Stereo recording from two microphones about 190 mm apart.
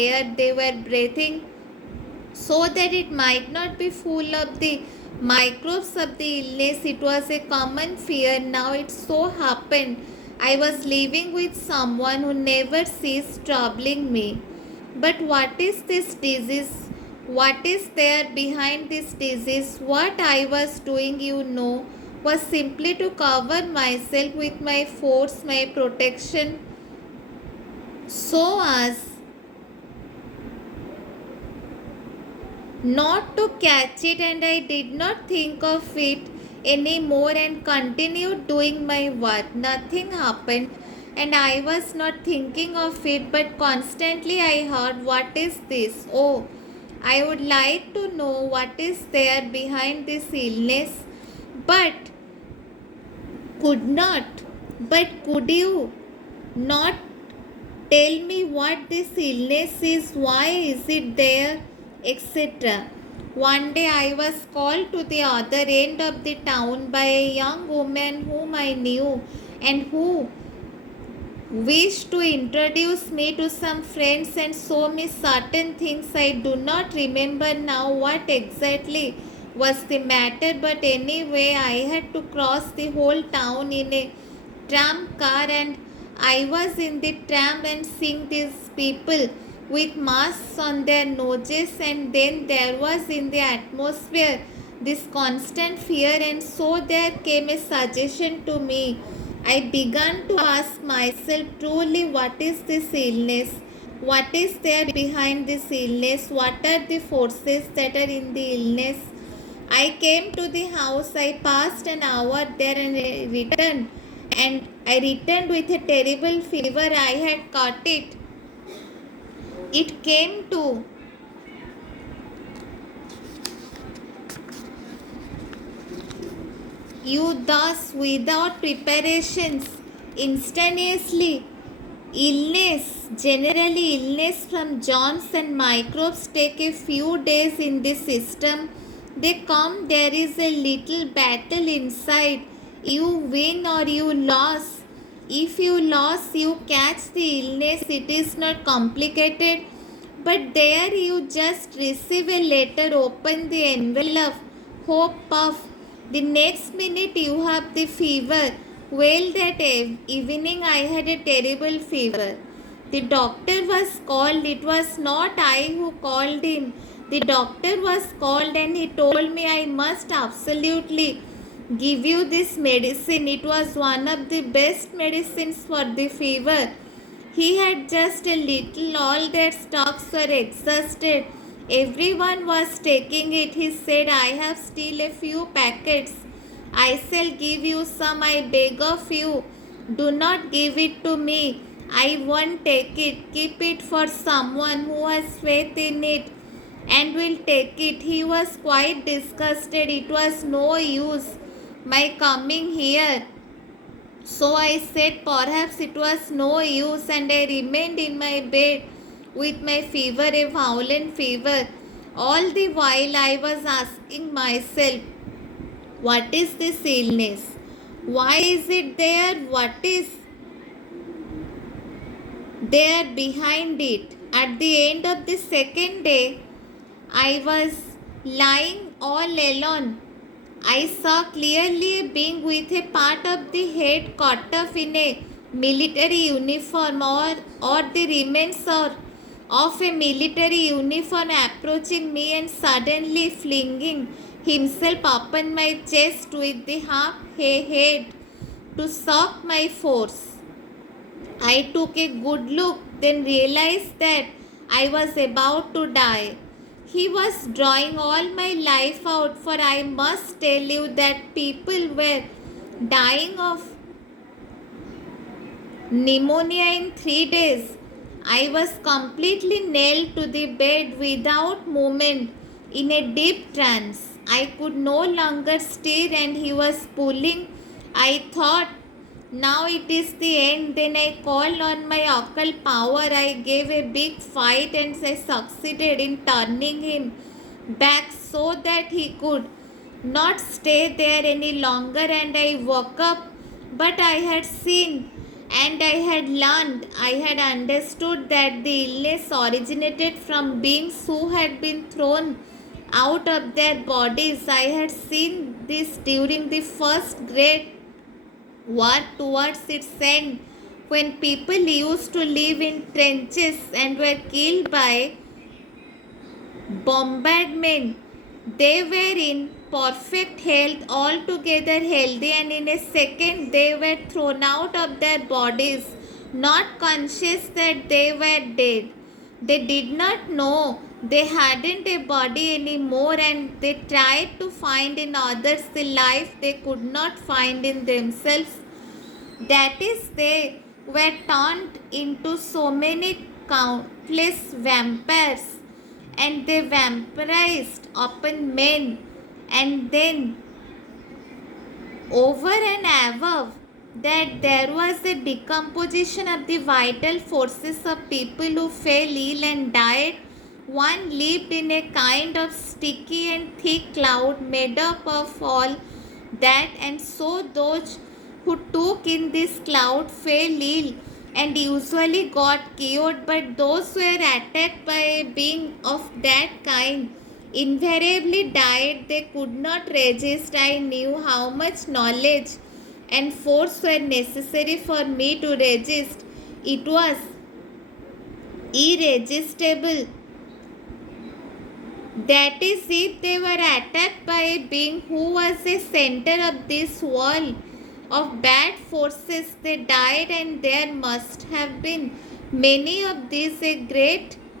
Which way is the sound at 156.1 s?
30° left (ahead or behind).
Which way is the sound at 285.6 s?
35° left (ahead or behind).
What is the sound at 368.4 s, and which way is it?
A woman's voice, 35° left (ahead or behind).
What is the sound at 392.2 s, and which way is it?
Speech, 40° left (ahead or behind).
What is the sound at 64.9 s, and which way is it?
A woman's voice, 35° left (ahead or behind).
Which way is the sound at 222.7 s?
35° left (ahead or behind).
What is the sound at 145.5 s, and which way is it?
A woman's voice, 25° left (ahead or behind).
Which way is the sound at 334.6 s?
35° left (ahead or behind).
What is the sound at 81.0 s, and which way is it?
A woman's voice, 35° left (ahead or behind).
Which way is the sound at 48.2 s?
55° left (ahead or behind).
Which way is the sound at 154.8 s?
25° left (ahead or behind).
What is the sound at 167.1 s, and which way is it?
A woman's voice, 30° left (ahead or behind).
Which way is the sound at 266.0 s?
35° left (ahead or behind).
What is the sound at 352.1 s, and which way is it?
A woman's voice, 35° left (ahead or behind).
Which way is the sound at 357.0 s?
35° left (ahead or behind).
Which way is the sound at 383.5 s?
40° left (ahead or behind).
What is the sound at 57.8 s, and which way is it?
A woman's voice, 35° left (ahead or behind).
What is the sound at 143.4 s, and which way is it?
A woman's voice, 25° left (ahead or behind).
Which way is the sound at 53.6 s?
35° left (ahead or behind).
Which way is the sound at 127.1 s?
35° left (ahead or behind).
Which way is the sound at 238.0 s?
35° left (ahead or behind).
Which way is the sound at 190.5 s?
35° left (ahead or behind).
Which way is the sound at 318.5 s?
35° left (ahead or behind).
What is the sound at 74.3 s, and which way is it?
A woman's voice, 35° left (ahead or behind).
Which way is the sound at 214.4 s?
30° left (ahead or behind).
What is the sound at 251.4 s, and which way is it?
A woman's voice, 35° left (ahead or behind).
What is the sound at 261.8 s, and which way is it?
A woman's voice, 35° left (ahead or behind).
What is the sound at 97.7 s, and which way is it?
A woman's voice, 35° left (ahead or behind).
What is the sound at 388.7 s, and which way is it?
Speech, 40° left (ahead or behind).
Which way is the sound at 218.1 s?
35° left (ahead or behind).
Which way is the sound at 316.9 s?
35° left (ahead or behind).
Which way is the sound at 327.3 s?
35° left (ahead or behind).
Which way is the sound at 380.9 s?
40° left (ahead or behind).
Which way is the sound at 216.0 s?
35° left (ahead or behind).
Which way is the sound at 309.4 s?
35° left (ahead or behind).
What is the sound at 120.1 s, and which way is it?
A woman's voice, 35° left (ahead or behind).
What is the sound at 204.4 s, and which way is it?
A woman's voice, 35° left (ahead or behind).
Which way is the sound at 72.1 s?
35° left (ahead or behind).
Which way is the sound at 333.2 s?
35° left (ahead or behind).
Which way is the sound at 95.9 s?
30° left (ahead or behind).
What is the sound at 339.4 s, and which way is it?
A woman's voice, 35° left (ahead or behind).